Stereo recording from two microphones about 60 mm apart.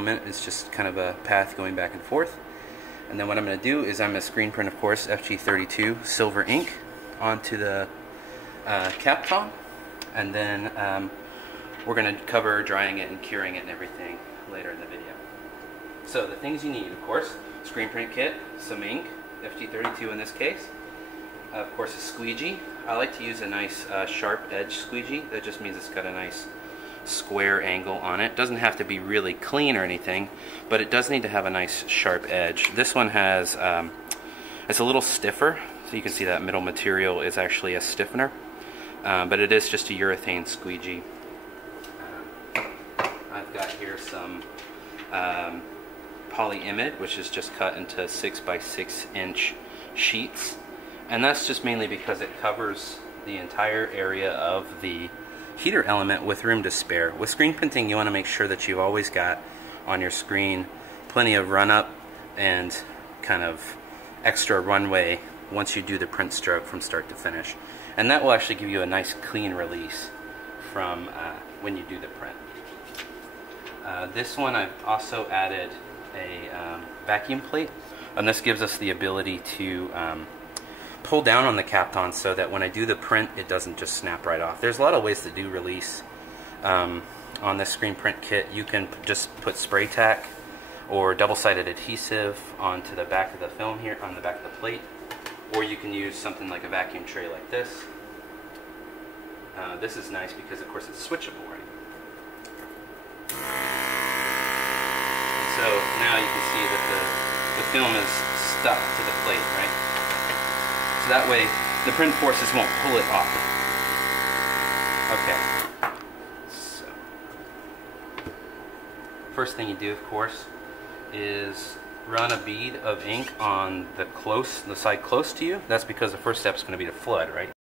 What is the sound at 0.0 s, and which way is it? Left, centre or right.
Speech, right.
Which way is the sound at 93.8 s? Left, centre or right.
Centre.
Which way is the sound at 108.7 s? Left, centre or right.
Left.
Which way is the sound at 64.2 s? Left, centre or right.
Right.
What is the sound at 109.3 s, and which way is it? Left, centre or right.
Electric shaver, left.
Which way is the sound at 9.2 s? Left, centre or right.
Right.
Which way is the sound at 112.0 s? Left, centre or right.
Left.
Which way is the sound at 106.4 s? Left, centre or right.
Left.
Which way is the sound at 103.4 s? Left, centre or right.
Left.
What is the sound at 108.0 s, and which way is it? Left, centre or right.
Electric shaver, left.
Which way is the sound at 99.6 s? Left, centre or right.
Centre.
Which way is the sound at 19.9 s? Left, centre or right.
Centre.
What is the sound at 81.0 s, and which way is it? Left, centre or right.
Speech, right.